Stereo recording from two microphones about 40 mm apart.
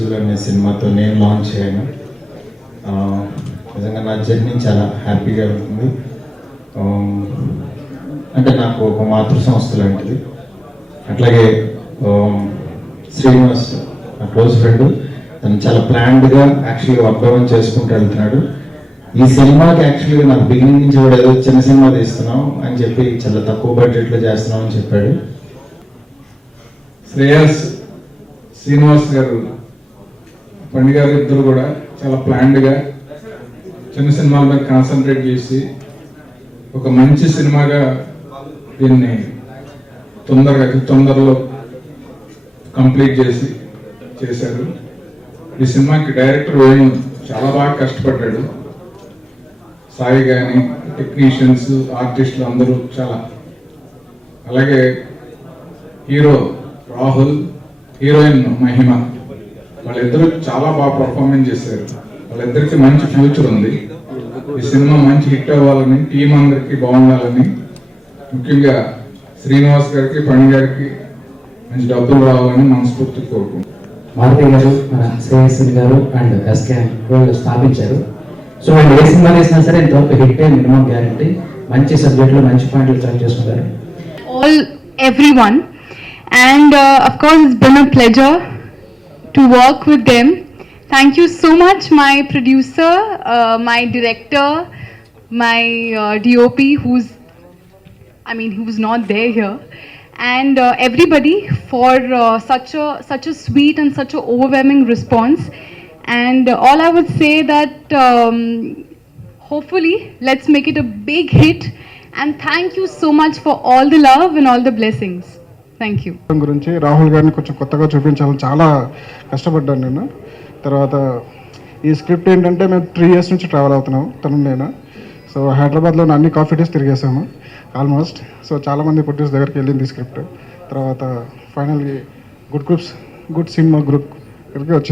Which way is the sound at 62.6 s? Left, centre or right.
Left.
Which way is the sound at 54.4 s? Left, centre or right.
Centre.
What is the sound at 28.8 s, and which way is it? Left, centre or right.
Speech, left.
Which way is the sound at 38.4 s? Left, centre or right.
Centre.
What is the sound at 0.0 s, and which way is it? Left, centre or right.
Speech, centre.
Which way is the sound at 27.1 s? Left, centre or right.
Centre.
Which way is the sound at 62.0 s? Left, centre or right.
Centre.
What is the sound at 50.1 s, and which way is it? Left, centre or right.
A man's voice, centre.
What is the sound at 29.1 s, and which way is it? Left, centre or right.
Speech, centre.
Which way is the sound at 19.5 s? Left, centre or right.
Left.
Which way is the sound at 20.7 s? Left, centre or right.
Left.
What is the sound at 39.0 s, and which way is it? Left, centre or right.
Speech, centre.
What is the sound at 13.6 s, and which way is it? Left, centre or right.
A man's voice, centre.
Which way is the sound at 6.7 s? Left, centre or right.
Centre.